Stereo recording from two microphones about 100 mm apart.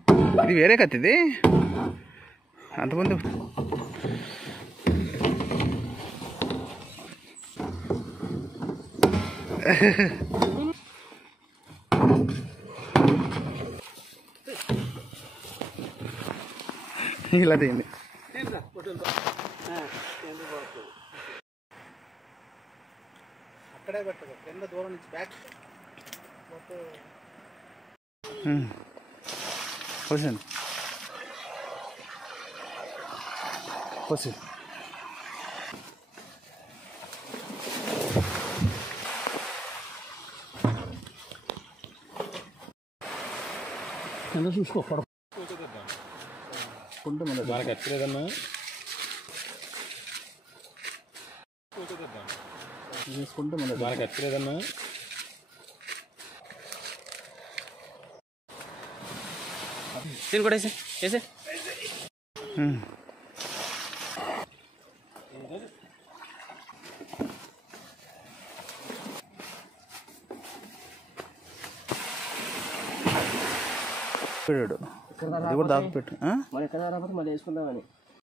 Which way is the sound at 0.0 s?
10° left (ahead or behind).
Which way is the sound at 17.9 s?
5° left (ahead or behind).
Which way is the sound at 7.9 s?
25° left (ahead or behind).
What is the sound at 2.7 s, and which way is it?
Speech, 5° left (ahead or behind).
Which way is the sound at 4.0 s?
Centre (ahead or behind).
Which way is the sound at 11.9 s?
Centre (ahead or behind).